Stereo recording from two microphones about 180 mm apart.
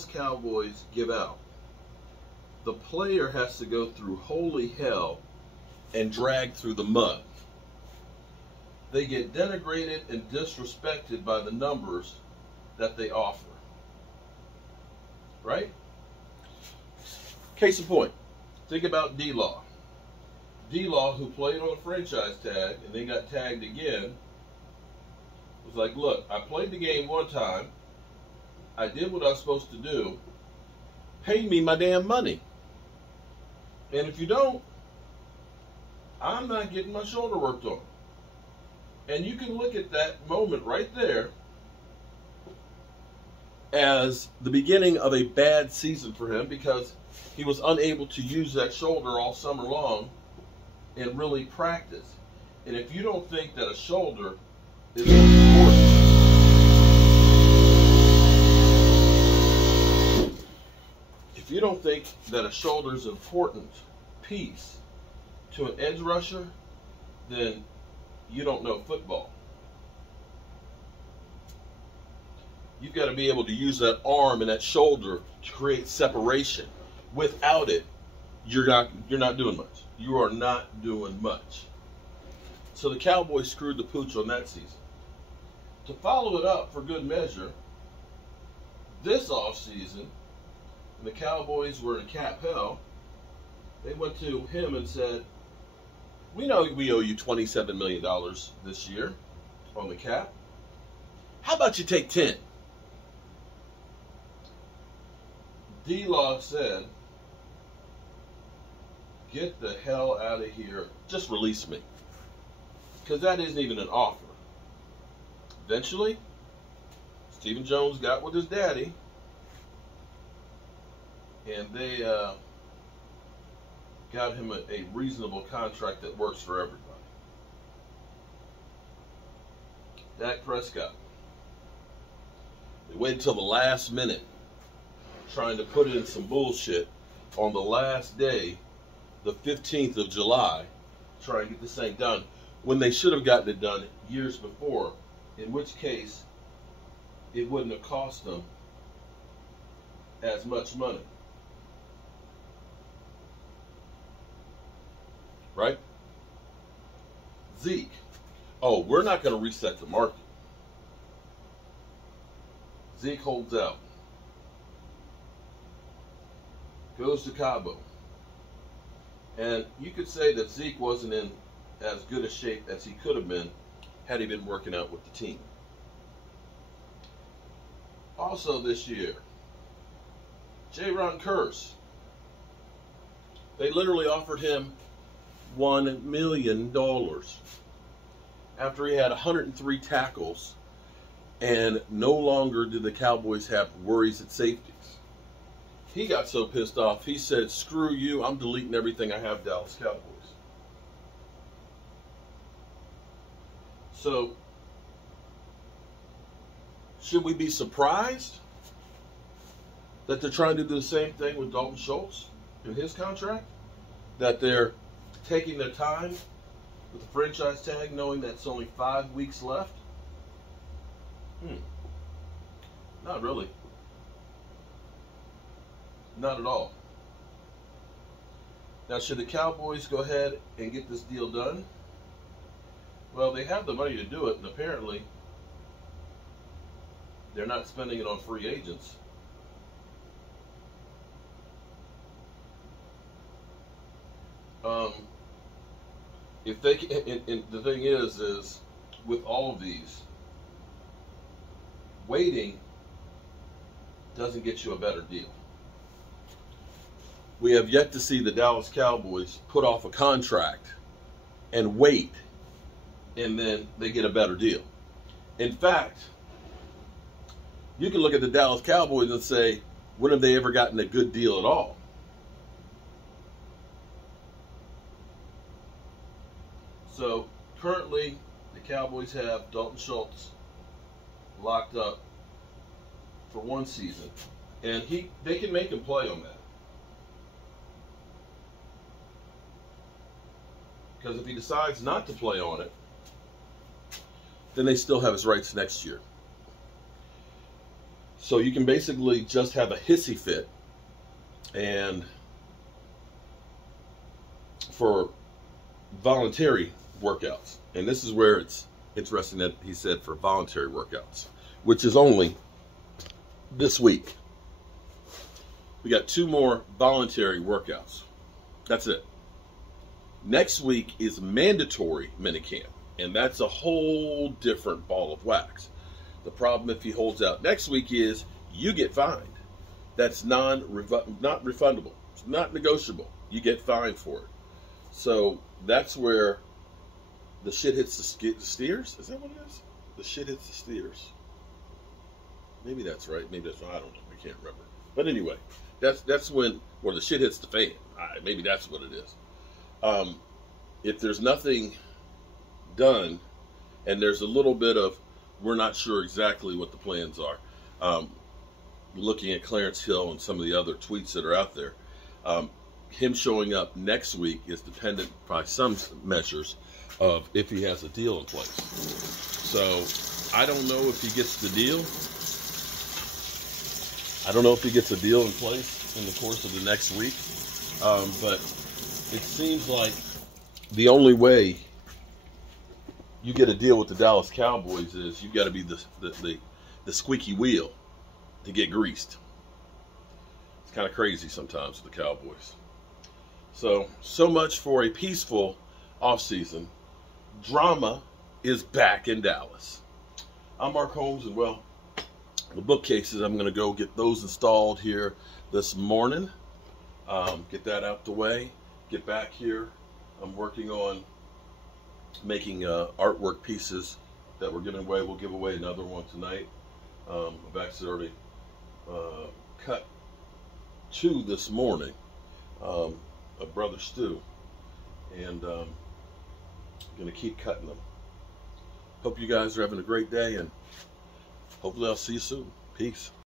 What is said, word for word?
Cowboys give out. The player has to go through holy hell and drag through the mud. They get denigrated and disrespected by the numbers that they offer. Right? Case in point, think about D-Law. D-Law, who played on a franchise tag and then got tagged again, was like, look, I played the game one time, I did what I was supposed to do, pay me my damn money. And if you don't, I'm not getting my shoulder worked on. And you can look at that moment right there as the beginning of a bad season for him, because he was unable to use that shoulder all summer long and really practice. And if you don't think that a shoulder is important, if you don't think that a shoulder is an important piece to an edge rusher, then you don't know football. You've got to be able to use that arm and that shoulder to create separation. Without it, you're not you're not doing much. You are not doing much. So the Cowboys screwed the pooch on that season. To follow it up for good measure, this offseason, when the Cowboys were in cap hell, they went to him and said, we know we owe you twenty-seven million dollars this year on the cap. How about you take ten? D-Law said, get the hell out of here. Just release me. Because that isn't even an offer. Eventually, Stephen Jones got with his daddy, and they uh, got him a, a reasonable contract that works for everybody. Dak Prescott. They waited until the last minute, trying to put in some bullshit on the last day, the fifteenth of July, trying to get this thing done, when they should have gotten it done years before, in which case it wouldn't have cost them as much money. Right? Zeke. Oh, we're not going to reset the market. Zeke holds out. Goes to Cabo. And you could say that Zeke wasn't in as good a shape as he could have been had he been working out with the team. Also this year, Jaron Kearse. They literally offered him one million dollars after he had one hundred three tackles, and no longer did the Cowboys have worries at safeties. He got so pissed off, he said, screw you, I'm deleting everything I have Dallas Cowboys. So, should we be surprised that they're trying to do the same thing with Dalton Schultz in his contract? That they're taking their time with the franchise tag, knowing that it's only five weeks left? Hmm. Not really. Not at all. Now, should the Cowboys go ahead and get this deal done? Well, they have the money to do it, and apparently they're not spending it on free agents. Um, if they can, and, and the thing is, is with all of these, waiting doesn't get you a better deal. We have yet to see the Dallas Cowboys put off a contract and wait, and then they get a better deal. In fact, you can look at the Dallas Cowboys and say, when have they ever gotten a good deal at all? So currently, the Cowboys have Dalton Schultz locked up for one season, and he they can make him play on that. Because if he decides not to play on it, then they still have his rights next year. So you can basically just have a hissy fit, and for voluntary workouts. And this is where it's interesting that he said for voluntary workouts, which is only this week. We got two more voluntary workouts. That's it. Next week is mandatory minicamp, and that's a whole different ball of wax. The problem if he holds out next week is you get fined. That's non not refundable. It's not negotiable. You get fined for it. So that's where the shit hits the steers. Is that what it is? The shit hits the steers. Maybe that's right. Maybe that's wrong. I don't know. I can't remember. But anyway, that's that's when well the shit hits the fan. All right, maybe that's what it is. Um, if there's nothing done, and there's a little bit of, we're not sure exactly what the plans are. Um, looking at Clarence Hill and some of the other tweets that are out there, um, him showing up next week is dependent by some measures of if he has a deal in place. So I don't know if he gets the deal. I don't know if he gets a deal in place in the course of the next week, um, but it seems like the only way you get a deal with the Dallas Cowboys is you've got to be the, the, the, the squeaky wheel to get greased. It's kind of crazy sometimes with the Cowboys. So, so much for a peaceful offseason. Drama is back in Dallas. I'm Mark Holmes, and well, the bookcases, I'm going to go get those installed here this morning. Um, get that out the way. Get back here. I'm working on making uh, artwork pieces that we're giving away. We'll give away another one tonight. Um, I've actually already uh, cut two this morning um, of Brother Stu, and um, I'm going to keep cutting them. Hope you guys are having a great day, and hopefully I'll see you soon. Peace.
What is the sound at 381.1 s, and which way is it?
Speech, 20° left (ahead or behind).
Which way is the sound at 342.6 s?
10° right (ahead or behind).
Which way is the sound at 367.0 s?
80° right.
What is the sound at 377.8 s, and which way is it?
Speech, 30° right (ahead or behind).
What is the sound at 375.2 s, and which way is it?
Speech, 30° right (ahead or behind).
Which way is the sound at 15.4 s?
10° left (ahead or behind).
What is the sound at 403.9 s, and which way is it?
Speech, 20° left (ahead or behind).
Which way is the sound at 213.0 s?
Centre (ahead or behind).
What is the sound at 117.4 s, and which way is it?
Speech, centre (ahead or behind).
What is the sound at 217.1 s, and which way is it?
A man's voice, 5° left (ahead or behind).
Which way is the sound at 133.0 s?
5° right (ahead or behind).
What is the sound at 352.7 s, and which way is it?
Speech, 5° right (ahead or behind).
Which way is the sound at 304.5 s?
5° right (ahead or behind).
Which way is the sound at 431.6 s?
Centre (ahead or behind).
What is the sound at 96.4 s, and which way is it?
Speech, centre (ahead or behind).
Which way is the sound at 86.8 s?
Centre (ahead or behind).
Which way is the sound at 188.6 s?
Centre (ahead or behind).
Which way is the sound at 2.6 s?
10° left (ahead or behind).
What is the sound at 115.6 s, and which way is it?
Speech, 5° left (ahead or behind).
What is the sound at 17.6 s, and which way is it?
Speech, 10° right (ahead or behind).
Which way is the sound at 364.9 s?
10° right (ahead or behind).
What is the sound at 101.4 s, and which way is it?
A man's voice, centre (ahead or behind).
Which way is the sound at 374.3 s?
10° right (ahead or behind).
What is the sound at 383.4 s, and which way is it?
Speech, 20° right (ahead or behind).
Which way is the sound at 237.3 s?
5° left (ahead or behind).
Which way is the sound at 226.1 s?
5° left (ahead or behind).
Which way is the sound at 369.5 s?
70° right (ahead or behind).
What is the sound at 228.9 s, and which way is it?
A man's voice, centre (ahead or behind).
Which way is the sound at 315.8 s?
5° right (ahead or behind).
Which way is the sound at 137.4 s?
Centre (ahead or behind).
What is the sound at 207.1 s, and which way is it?
Speech, 5° right (ahead or behind).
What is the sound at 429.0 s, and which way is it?
Speech, 15° right (ahead or behind).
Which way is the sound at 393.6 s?
5° left (ahead or behind).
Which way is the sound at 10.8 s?
5° left (ahead or behind).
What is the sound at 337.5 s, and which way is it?
Speech, 15° right (ahead or behind).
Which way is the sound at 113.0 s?
5° left (ahead or behind).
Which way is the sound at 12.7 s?
Centre (ahead or behind).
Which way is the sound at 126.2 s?
5° left (ahead or behind).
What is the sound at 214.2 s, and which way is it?
Speech, 10° right (ahead or behind).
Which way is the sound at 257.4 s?
10° right (ahead or behind).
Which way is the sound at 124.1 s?
5° left (ahead or behind).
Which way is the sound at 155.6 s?
Centre (ahead or behind).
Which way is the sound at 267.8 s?
10° right (ahead or behind).